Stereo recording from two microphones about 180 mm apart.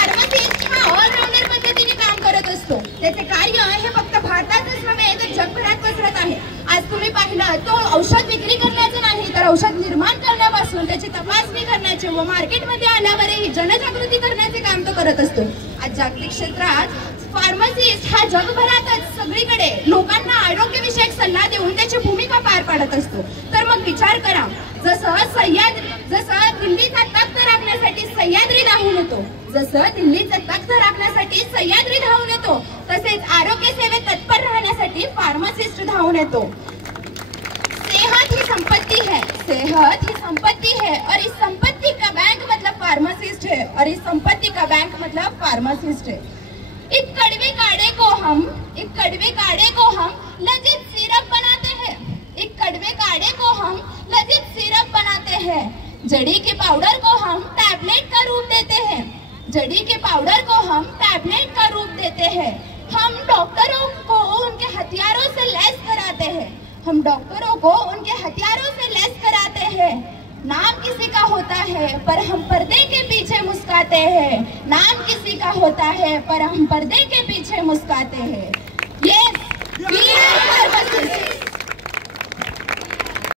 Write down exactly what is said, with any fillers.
Pharmacy एक छान all-rounder पद्धतीने काम करत असतो. त्याचे कार्य हे फक्त भारतातच नव्हे तर जगभरात पसरत आहे. आज तुम्ही पाहिलं तो औषध विक्री करण्याचं नाही तर औषध निर्माण करण्यापासून त्याची तपासणी करण्याचे व मार्केटमध्ये आल्यावरही जनजागृती करण्याचे काम तो करत असतो. आज जागतिक क्षेत्रात फार्मसिस्ट हा जगभरातच सगळीकडे लोकांना आरोग्यविषयक सल्ला देऊन त्याची भूमिका पार पाडत असतो. तर मग विचार करा, जसं सह्याद्री जसं दिल्लीचा तख्त राखण्यासाठी सह्याद्री धावून येतो जसं दिल्लीचा तख्त राखण्यासाठी सह्याद्री धावून येतो तसेच आरोग्य सेवेत तत्पर राहण्यासाठी फार्मासिस्ट धावून येतो. सेहत ही संपत्ति है सेहत ही संपत्ति है और इस संपत्ति का बैंक मतलब फार्मासिस्ट है और इस संपत्ति का बैंक मतलब फार्मासिस्ट है. एक कड़वे काढ़े को हम एक कड़वे काढ़े को हम लजीज सिरप बनाते हैं एक कड़वे काढ़े को हम लजीज सिरप बनाते हैं. जड़ी के पाउडर को हम टैबलेट का रूप देते हैं जड़ी के पाउडर को हम टैबलेट का रूप देते हैं. हम डॉक्टरों को उनके हथियारों से लैस कराते हैं हम डॉक्टरों को उनके हथियारों से लैस कराते हैं. नाम किसी का होता है पर हम पर्दे के पीछे मुस्कुराते हैं नाम किसी का होता है पर हम पर्दे के पीछे मुस्कुराते हैं. Yes, we R pharmacist.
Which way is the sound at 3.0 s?
60° right (ahead or behind).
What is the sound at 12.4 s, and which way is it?
A woman's voice, 40° right (ahead or behind).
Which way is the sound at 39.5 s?
45° right (ahead or behind).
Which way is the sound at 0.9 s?
55° right (ahead or behind).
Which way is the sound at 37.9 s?
45° right (ahead or behind).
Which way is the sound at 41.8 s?
50° right (ahead or behind).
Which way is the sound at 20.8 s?
45° right (ahead or behind).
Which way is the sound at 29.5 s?
65° right (ahead or behind).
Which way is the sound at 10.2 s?
25° right (ahead or behind).